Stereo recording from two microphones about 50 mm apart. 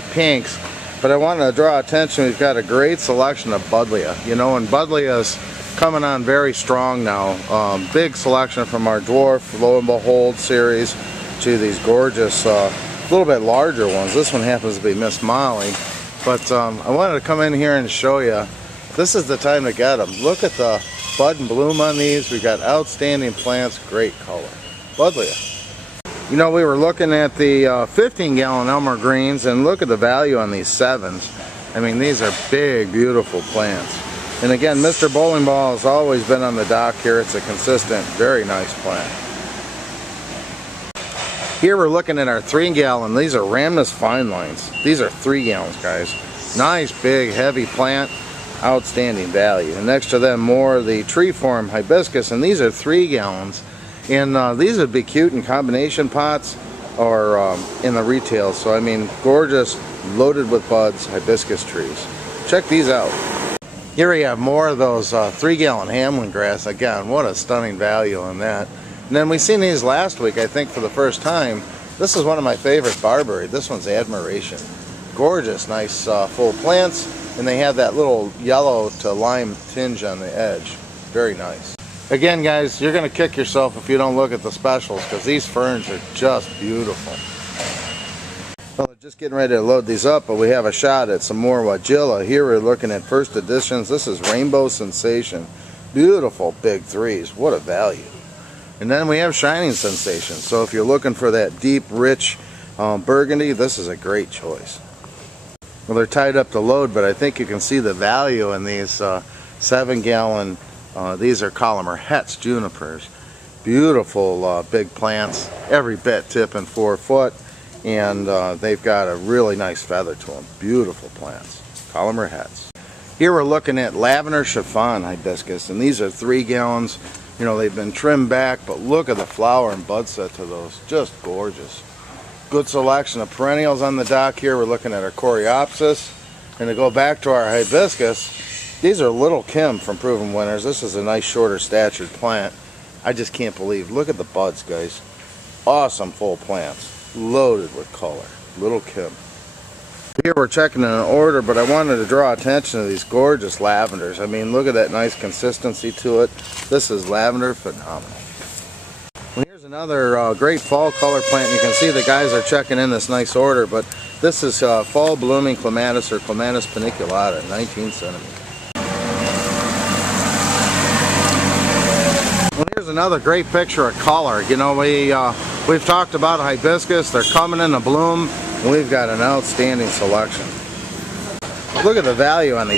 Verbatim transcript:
pinks. But I wanted to draw attention, we've got a great selection of Buddleia. You know, and Buddleia's coming on very strong now. Um, big selection from our Dwarf Lo and Behold series to these gorgeous, uh, little bit larger ones. This one happens to be Miss Molly. But um, I wanted to come in here and show you, this is the time to get them. Look at the bud and bloom on these. We've got outstanding plants, great color. Buddleia. You know, we were looking at the uh, fifteen gallon Elmer Greens, and look at the value on these sevens. I mean, these are big, beautiful plants. And again, Mister Bowling Ball has always been on the dock here. It's a consistent, very nice plant. Here we're looking at our three gallon. These are Rhamnus Fine Lines. These are three gallons, guys. Nice, big, heavy plant. Outstanding value. And next to them, more of the tree form hibiscus, and these are three gallons. And uh, these would be cute in combination pots or um, in the retail. So I mean, gorgeous, loaded with buds, hibiscus trees. Check these out. Here we have more of those uh, three gallon Hamlin grass. Again, what a stunning value on that. And then we seen these last week, I think, for the first time. This is one of my favorite barberry. This one's Admiration. Gorgeous, nice uh, full plants, and they have that little yellow to lime tinge on the edge. Very nice. Again, guys, you're going to kick yourself if you don't look at the specials, because these ferns are just beautiful. Well, they're just getting ready to load these up, but we have a shot at some more Weigela. Here we're looking at first editions. This is Rainbow Sensation. Beautiful big threes. What a value. And then we have Shining Sensation. So if you're looking for that deep, rich um, burgundy, this is a great choice. Well, they're tied up to load, but I think you can see the value in these uh, seven gallon. Uh, these are Collimer Hetz junipers. Beautiful uh, big plants, every bit tipping four foot, and uh, they've got a really nice feather to them. Beautiful plants, Collimer Hetz. Here we're looking at Lavender Chiffon hibiscus, and these are three gallons. You know, they've been trimmed back, but look at the flower and bud set to those. Just gorgeous. Good selection of perennials on the dock here. We're looking at our Coreopsis. And to go back to our hibiscus, these are Little Kim from Proven Winners. This is a nice shorter statured plant. I just can't believe. Look at the buds, guys. Awesome full plants. Loaded with color. Little Kim. Here we're checking an order, but I wanted to draw attention to these gorgeous lavenders. I mean, look at that nice consistency to it. This is Lavender Phenomenal. Well, here's another uh, great fall color plant. You can see the guys are checking in this nice order, but this is uh, Fall Blooming Clematis or Clematis paniculata, nineteen centimeters. Well, here's another great picture of color. You know, we, uh, we've talked about hibiscus. They're coming into bloom. We've got an outstanding selection. Look at the value on these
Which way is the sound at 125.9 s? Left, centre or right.
Centre.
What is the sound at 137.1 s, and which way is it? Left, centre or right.
Speech, centre.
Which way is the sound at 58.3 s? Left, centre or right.
Right.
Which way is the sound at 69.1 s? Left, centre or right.
Centre.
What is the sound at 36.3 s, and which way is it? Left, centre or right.
Speech, right.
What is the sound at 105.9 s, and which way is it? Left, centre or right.
Speech, right.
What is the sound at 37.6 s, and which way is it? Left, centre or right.
Speech, right.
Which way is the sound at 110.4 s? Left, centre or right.
Centre.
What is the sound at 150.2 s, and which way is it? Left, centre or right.
Speech, right.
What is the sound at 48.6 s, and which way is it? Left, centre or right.
Speech, right.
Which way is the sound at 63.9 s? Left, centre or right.
Right.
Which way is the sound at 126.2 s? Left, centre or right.
Right.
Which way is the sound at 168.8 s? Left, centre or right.
Centre.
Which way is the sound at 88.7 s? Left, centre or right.
Right.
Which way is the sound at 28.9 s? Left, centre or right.
Right.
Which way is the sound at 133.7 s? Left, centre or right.
Right.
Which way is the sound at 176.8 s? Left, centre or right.
Centre.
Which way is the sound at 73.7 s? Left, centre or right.
Right.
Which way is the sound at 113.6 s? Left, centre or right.
Right.